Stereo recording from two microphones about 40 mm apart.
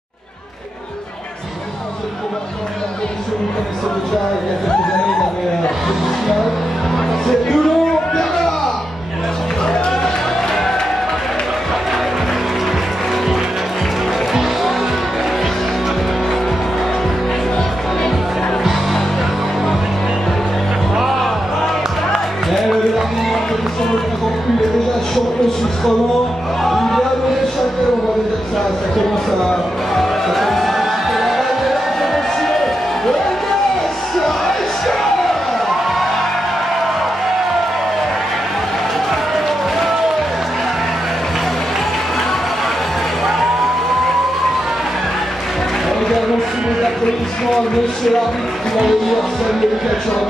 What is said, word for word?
C'est Doudou Bernard. Et le dernier en compétition ne présente plus, il est déjà champion suisse roman. Il vient de l'échapper, on va dire ça, ça commence à... Ça commence à... Également sous les applaudissements à monsieur l'arbitre qui va venir saluer le catcheur.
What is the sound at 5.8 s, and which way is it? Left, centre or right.
Music, centre.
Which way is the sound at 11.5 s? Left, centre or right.
Centre.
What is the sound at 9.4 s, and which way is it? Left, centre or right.
Music, centre.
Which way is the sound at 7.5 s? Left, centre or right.
Centre.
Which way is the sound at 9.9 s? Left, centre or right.
Centre.